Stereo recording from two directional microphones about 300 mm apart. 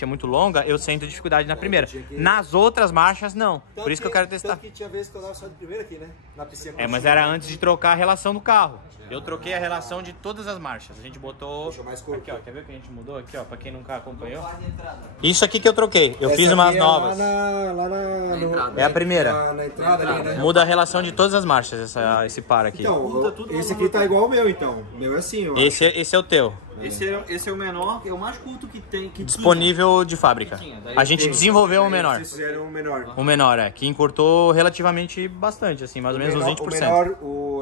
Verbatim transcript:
que é muito longa, eu sinto dificuldade na primeira. Que... Nas outras marchas, não. Tanto Por isso que, que eu quero testar. Tanto que tinha vezes que eu dava só de primeira aqui, né? Na piscina. É, mas era antes de trocar a relação do carro. Eu troquei a relação de todas as marchas. A gente botou... Deixa mais curto. Aqui, ó. Quer ver que a gente mudou aqui, ó? Pra quem nunca acompanhou. Isso aqui que eu troquei. Eu Essa fiz umas é novas. Lá na, lá na, na entrada, é a primeira. Na, na entrada, na entrada, ali, né? Muda a relação de todas as marchas, essa, esse par aqui. Então, Muda tudo esse aqui tá igual ao meu, então. O meu é assim, eu esse, acho. Esse é o teu. Esse é, esse é o menor, é o mais curto que tem. Que disponível tinha. de fábrica. A gente desenvolveu o menor. Vocês fizeram o menor. O menor, é. Que encurtou relativamente bastante, assim, mais o ou menos menor, uns vinte por cento. O menor, o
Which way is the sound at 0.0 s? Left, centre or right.
Left.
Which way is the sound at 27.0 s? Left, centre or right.
Centre.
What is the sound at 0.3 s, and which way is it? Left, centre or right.
Speech, left.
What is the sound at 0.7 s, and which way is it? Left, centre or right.
Speech, left.